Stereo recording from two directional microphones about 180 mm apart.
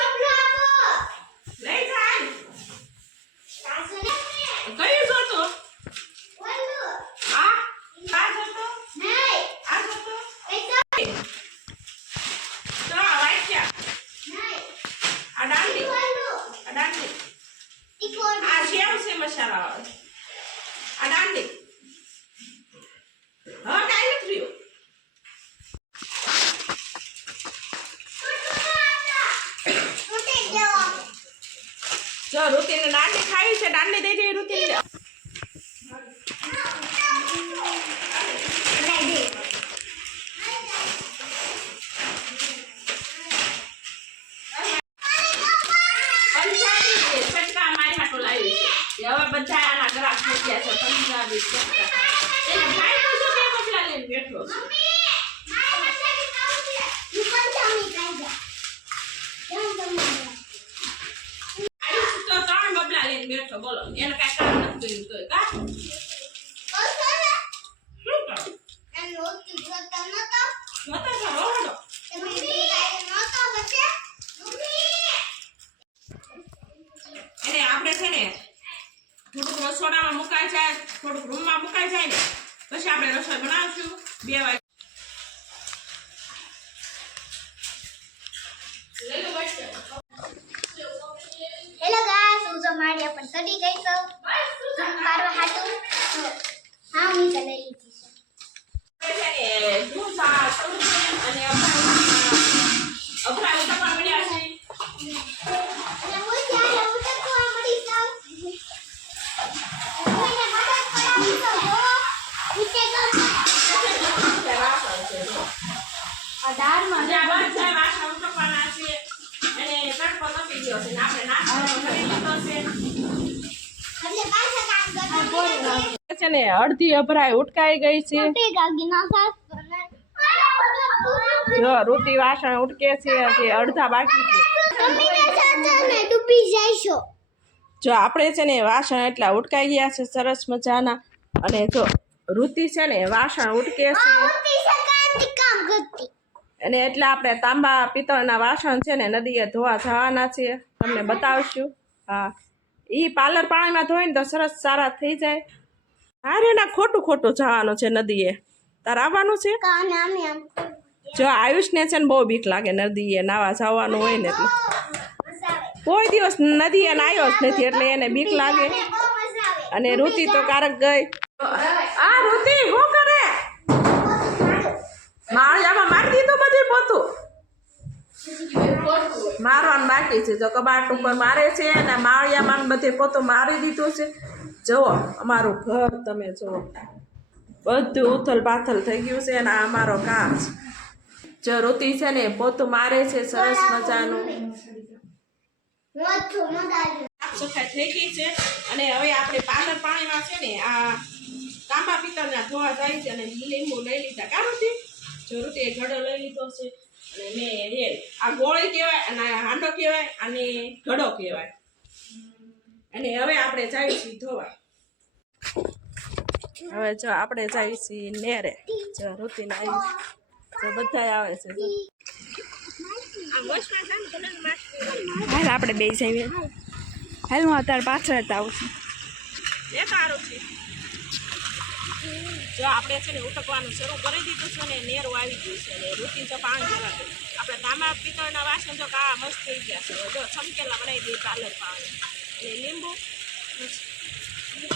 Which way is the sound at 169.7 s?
5° right (ahead or behind).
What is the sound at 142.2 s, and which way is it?
Speech, 15° right (ahead or behind).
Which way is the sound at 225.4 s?
5° right (ahead or behind).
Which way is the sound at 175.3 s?
15° right (ahead or behind).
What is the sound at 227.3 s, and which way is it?
Speech, 10° right (ahead or behind).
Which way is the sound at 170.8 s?
10° left (ahead or behind).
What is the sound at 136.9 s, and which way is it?
A child's voice, 45° left (ahead or behind).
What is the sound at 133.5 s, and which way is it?
Speech, 10° right (ahead or behind).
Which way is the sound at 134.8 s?
40° left (ahead or behind).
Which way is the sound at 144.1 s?
90° right.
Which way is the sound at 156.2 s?
10° right (ahead or behind).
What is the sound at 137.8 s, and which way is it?
A woman's voice, 5° right (ahead or behind).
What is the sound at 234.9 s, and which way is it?
Speech, 20° right (ahead or behind).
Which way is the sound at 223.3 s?
50° right (ahead or behind).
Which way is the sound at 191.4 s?
20° right (ahead or behind).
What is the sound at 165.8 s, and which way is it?
A woman's voice, 15° right (ahead or behind).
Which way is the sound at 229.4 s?
45° right (ahead or behind).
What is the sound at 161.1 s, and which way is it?
A woman's voice, 5° right (ahead or behind).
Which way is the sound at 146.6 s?
15° right (ahead or behind).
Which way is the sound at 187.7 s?
Centre (ahead or behind).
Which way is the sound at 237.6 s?
20° right (ahead or behind).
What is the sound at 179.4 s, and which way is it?
A woman's voice, 20° right (ahead or behind).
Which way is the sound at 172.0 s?
20° right (ahead or behind).